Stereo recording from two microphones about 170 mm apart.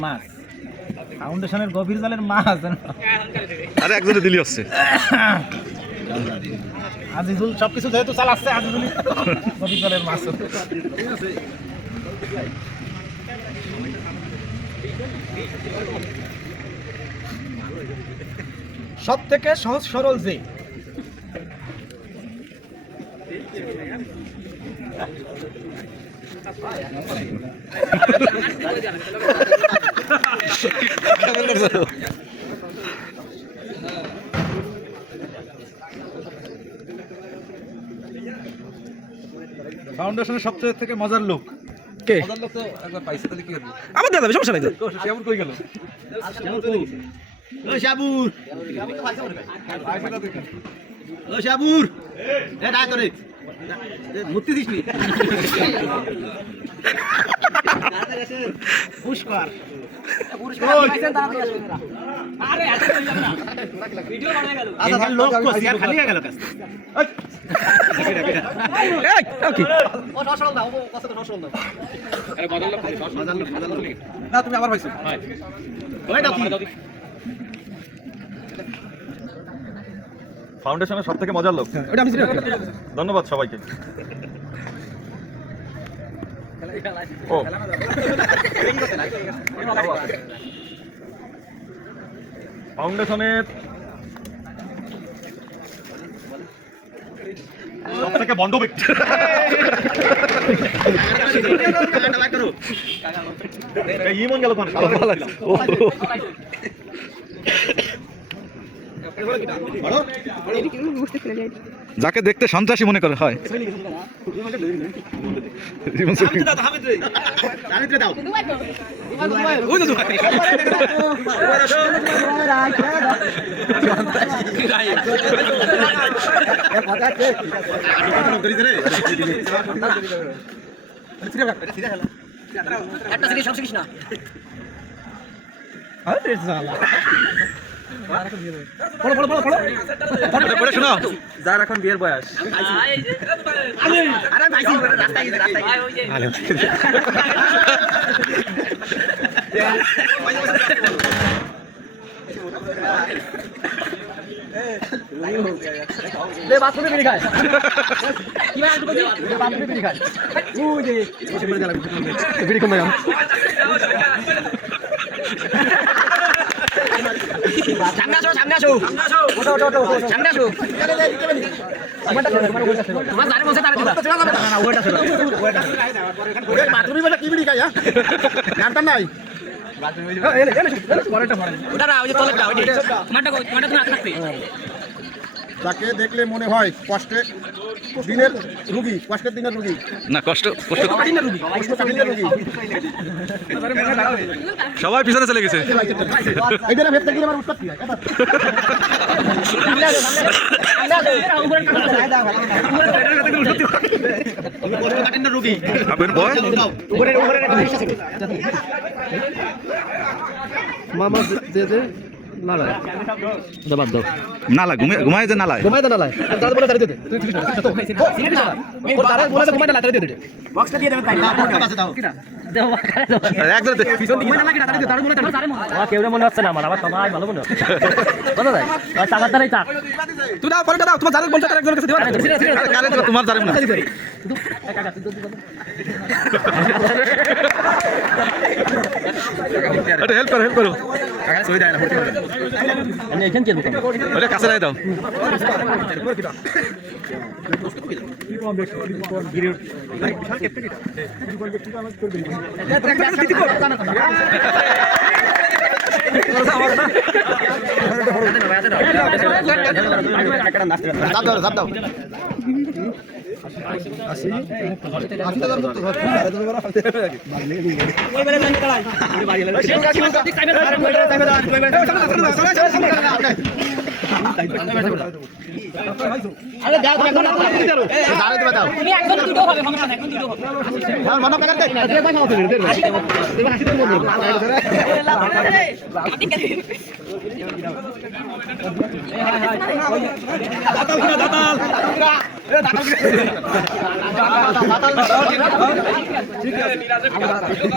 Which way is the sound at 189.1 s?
15° left (ahead or behind).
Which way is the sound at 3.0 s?
50° left (ahead or behind).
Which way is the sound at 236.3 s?
5° left (ahead or behind).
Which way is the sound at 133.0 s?
55° left (ahead or behind).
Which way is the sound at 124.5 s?
50° left (ahead or behind).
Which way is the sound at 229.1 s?
5° left (ahead or behind).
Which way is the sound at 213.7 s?
60° left (ahead or behind).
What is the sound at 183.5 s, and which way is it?
Speech, 70° left (ahead or behind).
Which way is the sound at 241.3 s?
90° left.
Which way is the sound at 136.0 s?
Centre (ahead or behind).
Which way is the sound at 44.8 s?
25° left (ahead or behind).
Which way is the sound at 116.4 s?
90° left.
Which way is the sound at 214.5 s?
Centre (ahead or behind).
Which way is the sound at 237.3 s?
5° right (ahead or behind).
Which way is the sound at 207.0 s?
45° right (ahead or behind).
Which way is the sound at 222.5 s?
65° left (ahead or behind).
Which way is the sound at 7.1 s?
10° left (ahead or behind).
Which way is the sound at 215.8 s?
20° left (ahead or behind).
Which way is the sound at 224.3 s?
90° left.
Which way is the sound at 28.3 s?
80° left.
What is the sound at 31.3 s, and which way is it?
Speech, 55° left (ahead or behind).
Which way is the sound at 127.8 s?
60° left (ahead or behind).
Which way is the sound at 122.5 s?
10° right (ahead or behind).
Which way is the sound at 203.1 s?
55° left (ahead or behind).